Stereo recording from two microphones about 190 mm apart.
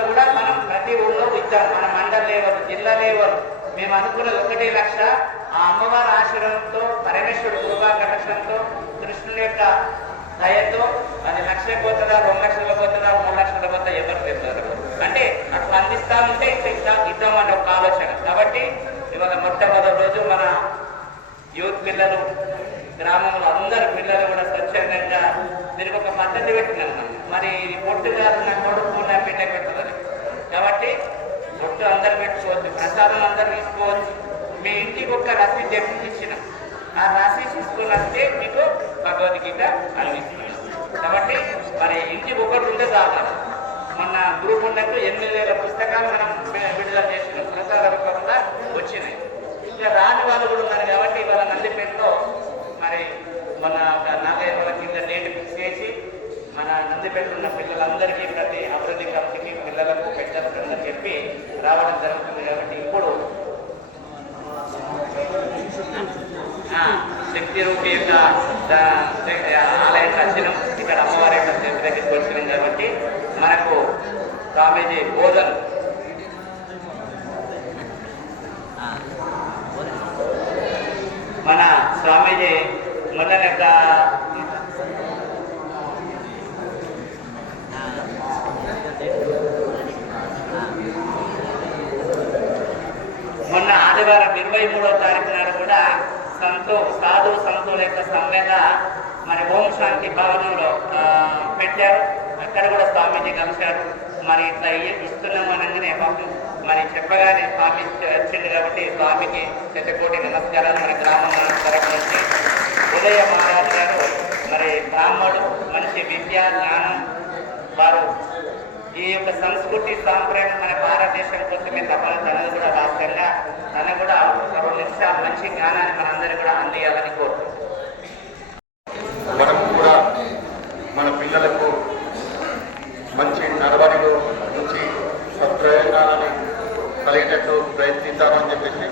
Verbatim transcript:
కూడా మనం ప్రతి ఊళ్ళో ఇద్దాం. మన మండల లేవల్, జిల్లా లేవల్ మేము అనుకున్నది ఒకటి లక్ష. ఆ అమ్మవారి ఆశీర్వాదంతో, పరమేశ్వరుడు కృపా కటాక్షంతో, కృష్ణుని యొక్క దయతో అది లక్ష పోతుందా, రెండు లక్షలు పోతుందా, మూడు లక్షలు పోతుందా ఎవరు తెలుస్తారు. అంటే అట్లా అందిస్తా ఉంటే ఇట్లా ఇద్దామనే ఒక ఆలోచన. కాబట్టి ఇవాళ మొట్టమొదటి రోజు మన యూత్ పిల్లలు, గ్రామంలో అందరు పిల్లలు కూడా స్వచ్ఛందంగా దీనికి ఒక పద్ధతి పెట్టినాను. మరి ఇది పొట్టు కాదు, నా కొడుకు నా బిడ్డ పెట్టదని. కాబట్టి పొట్టు అందరు పెట్టుకోవచ్చు, ప్రసాదం అందరు తీసుకోవచ్చు. మీ ఇంటికి ఒక రసీదు తెప్పి ఇచ్చిన ఆ రసీదు తీసుకుని వస్తే మీకు భగవద్గీత అనిపిస్తున్నాను. కాబట్టి మరి ఇంటికి ఒకటి ఉంటే చాలు. మొన్న గ్రూప్ ఉన్నట్టు ఎనిమిది వేల పుస్తకాలు మనం విడుదల చేసినాం, ప్రసాద రూపంగా వచ్చినాయి. ఇంకా రాని వాళ్ళు కూడా ఉన్నారు. కాబట్టి ఇవాళ నందిపేటలో మరి మన నాలుగైదు రోజుల కింద డేట్ ఫిక్స్ చేసి మన నందిపేట ఉన్న పిల్లలందరికీ, ప్రతి అభివృద్ధి కమిటీకి, పిల్లలకు, పెద్దలకు చెప్పి రావడం జరుగుతుంది. కాబట్టి ఇప్పుడు శక్తి రూపి యొక్క ఆలయానికి వచ్చినాం, ఇక్కడ అమ్మవారి యొక్క శక్తి దగ్గరికి వచ్చినాం. కాబట్టి మనకు స్వామీజీ బోధన మన స్వామీజీ మొన్న యొక్క మొన్న ఆదివారం ఇరవై మూడవ తారీఖు నాడు కూడా సంతో సాధు సంతుల యొక్క సమ్మెత మరి ఓం శాంతి భవనంలో పెట్టారు. అక్కడ కూడా స్వామీజీ కలిశారు. మరి ఇట్లా ఇస్తున్నాం అనగానే పాపం మరి చెప్పగానే స్వామి వచ్చింది. కాబట్టి స్వామికి శతకోటి నమస్కారాలు. మన గ్రామం తరపు నుంచి ఉదయ మహారాజు గారు మరి బ్రాహ్మణుడు, మంచి విద్యా జ్ఞానం, వారు ఈ యొక్క సంస్కృతి సాంప్రదాయం మన భారతదేశం కోసమే తప్పని తనది కూడా రాష్ట్రంగా తన కూడా రెండు నిమిషాలు మంచి జ్ఞానాన్ని మనందరూ కూడా అందియాలని కోరుతున్నాం. మనం కూడా మన పిల్లలకు మంచి నడవడిలో నుంచి సత్ప్రయోజనాలని కలిగేటట్టు ప్రయత్నిద్దామని చెప్పేసి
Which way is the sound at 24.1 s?
55° right (ahead or behind).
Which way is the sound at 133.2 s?
70° right (ahead or behind).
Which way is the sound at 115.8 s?
50° right (ahead or behind).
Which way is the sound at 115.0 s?
50° right (ahead or behind).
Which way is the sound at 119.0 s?
45° right (ahead or behind).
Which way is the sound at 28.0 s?
60° right (ahead or behind).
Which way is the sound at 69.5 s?
60° right (ahead or behind).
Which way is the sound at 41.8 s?
60° right (ahead or behind).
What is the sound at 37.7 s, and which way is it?
Speech, 60° right (ahead or behind).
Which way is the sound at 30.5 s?
60° right (ahead or behind).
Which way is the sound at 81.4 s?
50° right (ahead or behind).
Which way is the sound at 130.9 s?
70° right (ahead or behind).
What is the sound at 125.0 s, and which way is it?
A man's voice, 55° right (ahead or behind).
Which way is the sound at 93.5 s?
50° right (ahead or behind).